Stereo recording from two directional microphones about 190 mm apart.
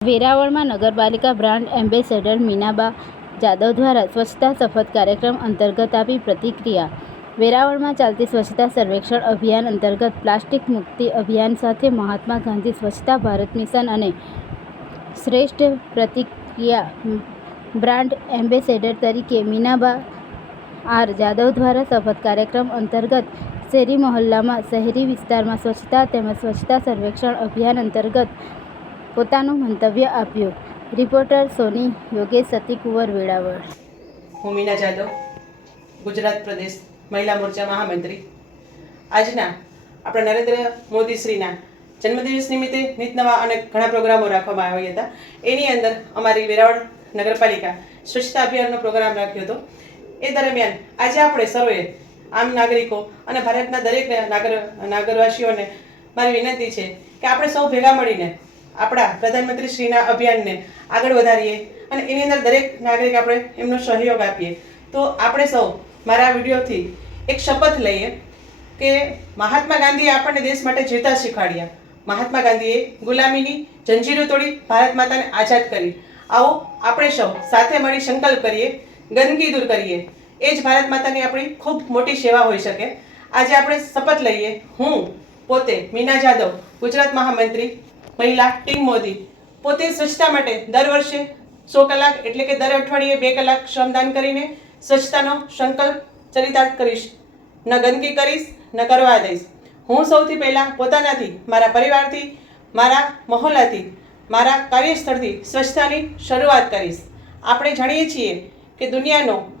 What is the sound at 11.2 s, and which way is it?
A woman's voice, 15° left (ahead or behind).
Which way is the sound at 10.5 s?
10° right (ahead or behind).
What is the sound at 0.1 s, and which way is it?
A woman's voice, 25° left (ahead or behind).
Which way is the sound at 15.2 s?
15° left (ahead or behind).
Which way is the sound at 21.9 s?
10° left (ahead or behind).